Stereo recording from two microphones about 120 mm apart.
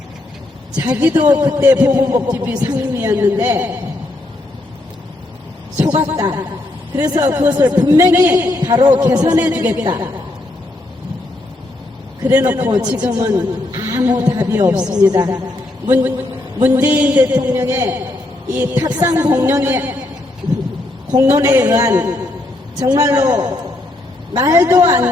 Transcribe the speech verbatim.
자기도 그때 보건복지부 상임위였는데 속았다. 그래서 그것을 분명히 바로 개선해 주겠다. 그래놓고 지금은 아무 답이 없습니다. 문, 문재인 대통령의 이 탁상 공론에, 공론에 의한 정말로 말도 안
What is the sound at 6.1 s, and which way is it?
A man's voice, 35° right (ahead or behind).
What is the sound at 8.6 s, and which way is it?
A man's voice, 35° right (ahead or behind).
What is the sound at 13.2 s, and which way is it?
A man's voice, 35° right (ahead or behind).